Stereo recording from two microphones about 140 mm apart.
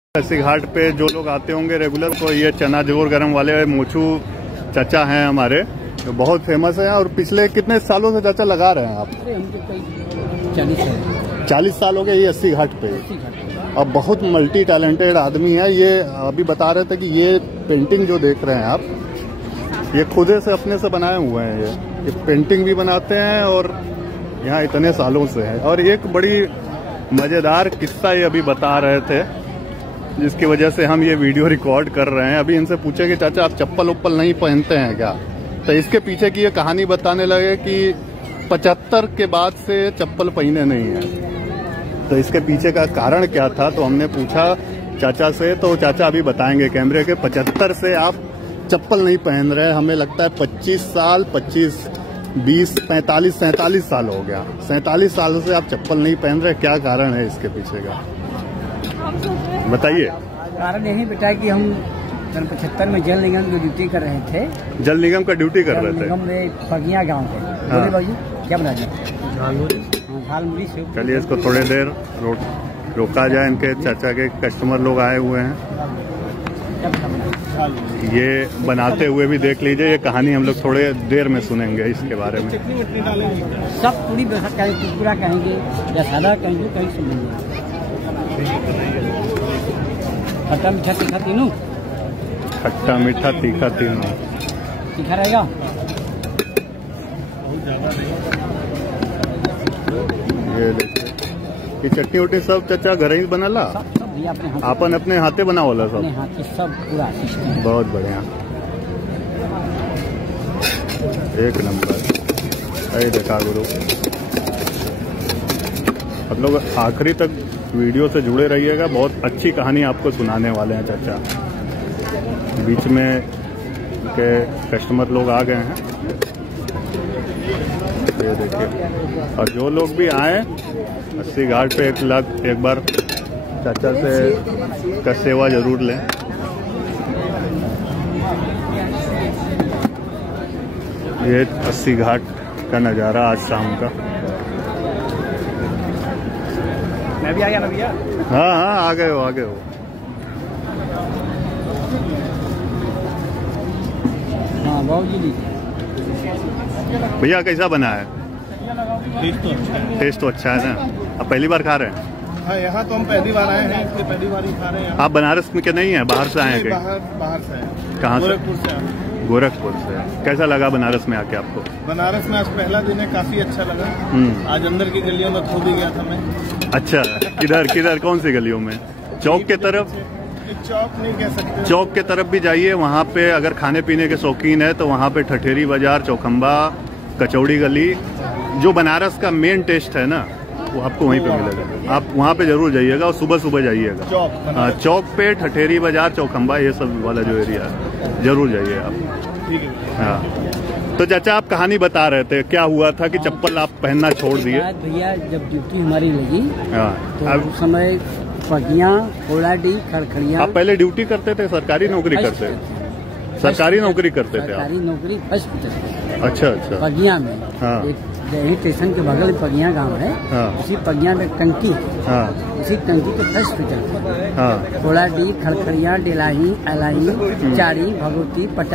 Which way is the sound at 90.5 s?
40° right (ahead or behind).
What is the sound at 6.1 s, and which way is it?
Speech, 25° right (ahead or behind).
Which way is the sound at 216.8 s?
35° right (ahead or behind).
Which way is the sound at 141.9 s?
5° right (ahead or behind).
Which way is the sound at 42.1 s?
20° right (ahead or behind).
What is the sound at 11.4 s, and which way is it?
A man's voice, 35° right (ahead or behind).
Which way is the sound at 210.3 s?
10° right (ahead or behind).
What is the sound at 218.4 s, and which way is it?
Speech, 20° right (ahead or behind).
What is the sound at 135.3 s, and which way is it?
Speech, 5° left (ahead or behind).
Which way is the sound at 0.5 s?
15° right (ahead or behind).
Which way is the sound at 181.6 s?
15° right (ahead or behind).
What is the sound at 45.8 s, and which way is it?
A man's voice, 15° right (ahead or behind).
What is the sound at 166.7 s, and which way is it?
Speech, 25° right (ahead or behind).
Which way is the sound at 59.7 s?
15° right (ahead or behind).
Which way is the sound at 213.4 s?
10° right (ahead or behind).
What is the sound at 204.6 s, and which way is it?
Speech, 40° right (ahead or behind).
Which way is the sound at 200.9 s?
Centre (ahead or behind).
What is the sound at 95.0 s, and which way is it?
Speech, 40° right (ahead or behind).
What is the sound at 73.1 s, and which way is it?
Speech, 20° right (ahead or behind).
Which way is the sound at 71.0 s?
15° right (ahead or behind).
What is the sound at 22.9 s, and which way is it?
Speech, 20° right (ahead or behind).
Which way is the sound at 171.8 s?
30° right (ahead or behind).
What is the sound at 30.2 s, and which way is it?
Speech, 10° right (ahead or behind).